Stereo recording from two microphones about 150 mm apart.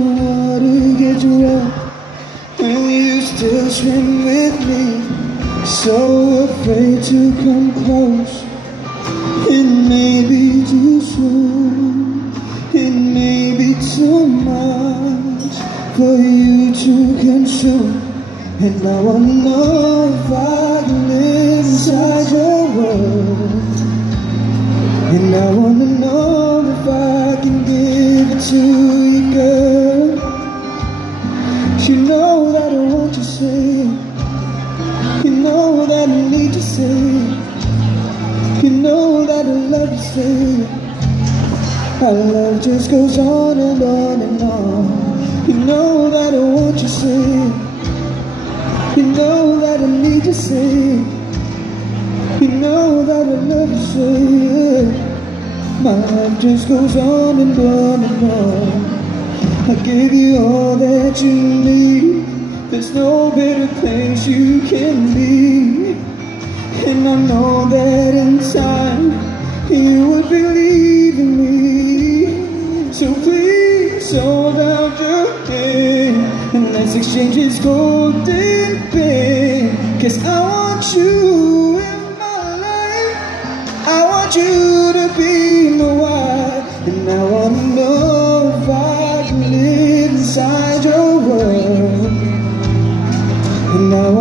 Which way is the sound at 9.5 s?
25° left (ahead or behind).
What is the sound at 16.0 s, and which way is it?
Music, 25° left (ahead or behind).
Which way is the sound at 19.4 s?
25° left (ahead or behind).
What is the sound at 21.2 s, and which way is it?
Music, 25° left (ahead or behind).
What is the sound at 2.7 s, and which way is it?
Music, 25° left (ahead or behind).